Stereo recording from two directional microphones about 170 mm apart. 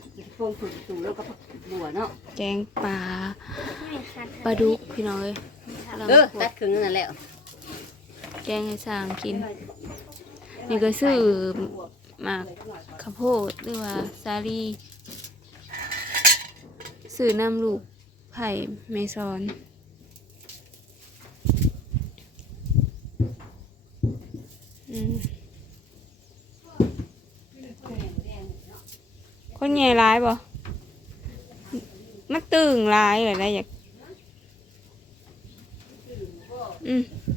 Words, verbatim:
โป่งถุงถุงแล้วก็ผักบัวเนาะแกงปลาปลาดุกพี่น้องเลยเออตัดครึ่งนั่นแหละแกงให้สร้างกินนี่ก็ซื้อหมากข้าวโพดหรือว่าสาลีซื้อน้ำลูกไผ่เมซอนคนใหญ่ร้ายบ่มันตึงร้ายเลยนะอยากอืม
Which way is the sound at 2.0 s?
Centre (ahead or behind).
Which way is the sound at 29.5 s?
5° right (ahead or behind).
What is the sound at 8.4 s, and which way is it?
Speech, centre (ahead or behind).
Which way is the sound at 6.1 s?
55° left (ahead or behind).